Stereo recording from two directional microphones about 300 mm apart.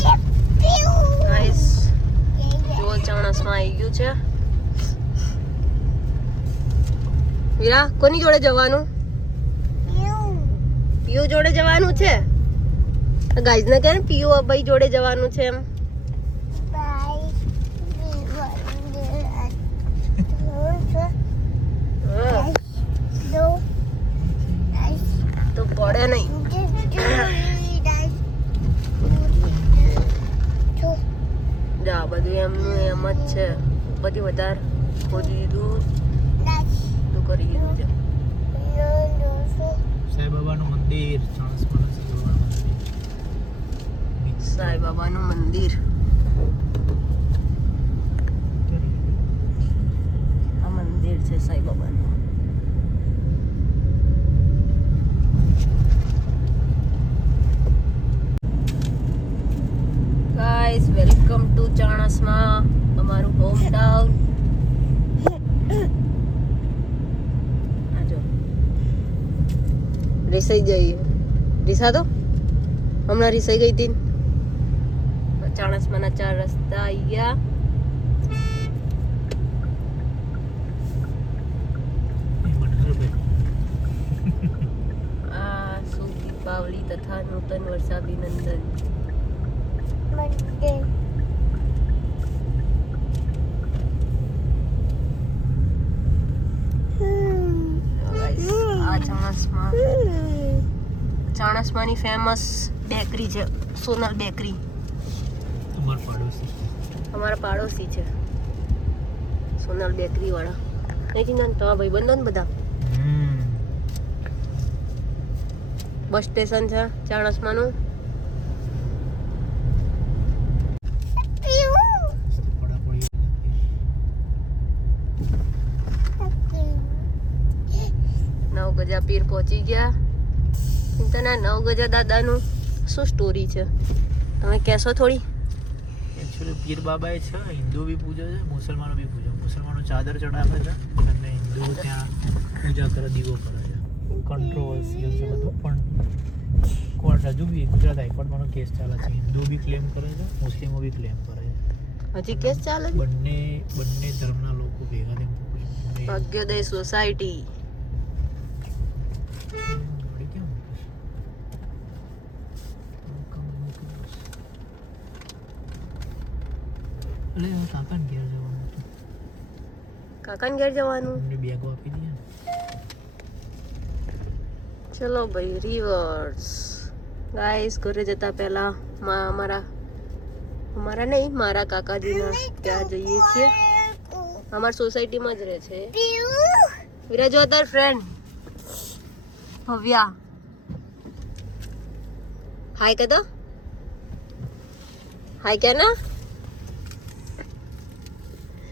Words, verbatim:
Guys જો ચાણસમાં આવી ગયું છે. વીરા કોની જોડે જવાનું? પીયુ જોડે જવાનું છે. ગાઈસ ને કે પીયુ ભાઈ જોડે જવાનું છે એમ. તો પડે નહીં. જા બધું એમનું એમ જ છે. બધી વધારે ખોદી દીધું તો કરી દીધું છે. સાંઈ બાબાનું મંદિર સાંઈ બાબાનું મંદિર આ મંદિર છે સાંઈ બાબાનું. ગાઈસ વેલકમ ટુ ચાણસમાં, અમારું હોમ ટાઉન. આજો રીસાઈ જઈએ. રીસા તો હમણાં રીસાઈ ગઈ હતી. ચાણસમાંના ચાર રસ્તા આવી ગયા. આ શુભ દીપાવલી તથા નૂતન વર્ષાભિનંદન. ચાણસમાની ફેમસ બેકરી છે સોનલ બેકરી. અમારા પાડોશી છે સોનલ બેકરી વાળા. અહીંથી ના તમારા ભાઈ બંધો ને બધા. બસ સ્ટેશન છે ચાણસમાનું. નવ ગજા પીર પહોંચી ગયા. ચિંતાના નવ ગજા દાદાનું શું સ્ટોરી છે તમે કહેશો થોડી? એકચ્યુઅલી પીર બાબા છે, હિન્દુ બી પૂજે છે, મુસલમાનો બી પૂજે. મુસલમાનો ચાદર ચડાવે છે અને હિન્દુ ત્યાં પૂજા કરે, દીવો કરે છે. કંટ્રોવર્સિયલ છે બધું, પણ કોર્ટ હજુ બી ગુજરાત હાઈકોર્ટમાંનો કેસ ચાલે છે. હિન્દુ બી ક્લેમ કરે છે, મુસ્લિમો બી ક્લેમ કરે છે. હજી કેસ ચાલે છે. બંને બંને ધર્મના લોકો ભેગા થઈને ભાગ્યોદય સોસાયટી. કાકાને ઘેર જવાનું. કાકાને ઘેર જવાનું. બેગ આપી દે. ચલો ભાઈ રિવર્સ. ગાઈસ ઘરે જતા પહેલા માં અમારા અમારા નહીં મારા કાકાજીના ત્યાં જઈએ છીએ. અમારી સોસાયટીમાં જ રહે છે. વિરાજો તાર ફ્રેન્ડ ભવ્યા હાય કે તો હાય કે ના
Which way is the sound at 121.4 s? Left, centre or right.
Left.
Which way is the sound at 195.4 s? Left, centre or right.
Centre.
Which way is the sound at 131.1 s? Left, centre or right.
Centre.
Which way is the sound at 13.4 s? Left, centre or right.
Centre.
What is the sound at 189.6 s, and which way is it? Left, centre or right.
Speech, centre.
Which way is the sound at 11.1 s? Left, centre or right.
Centre.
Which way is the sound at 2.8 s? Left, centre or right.
Centre.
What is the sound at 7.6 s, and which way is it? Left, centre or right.
Speech, centre.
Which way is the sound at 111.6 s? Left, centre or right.
Centre.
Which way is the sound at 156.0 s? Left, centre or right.
Centre.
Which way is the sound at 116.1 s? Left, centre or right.
Centre.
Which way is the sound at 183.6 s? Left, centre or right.
Left.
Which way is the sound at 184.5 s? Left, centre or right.
Centre.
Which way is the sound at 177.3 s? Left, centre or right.
Centre.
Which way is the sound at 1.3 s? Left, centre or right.
Centre.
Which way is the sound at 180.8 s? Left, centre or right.
Centre.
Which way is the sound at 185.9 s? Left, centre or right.
Left.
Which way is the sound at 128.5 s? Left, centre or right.
Centre.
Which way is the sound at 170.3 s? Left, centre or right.
Centre.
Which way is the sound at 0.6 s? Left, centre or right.
Left.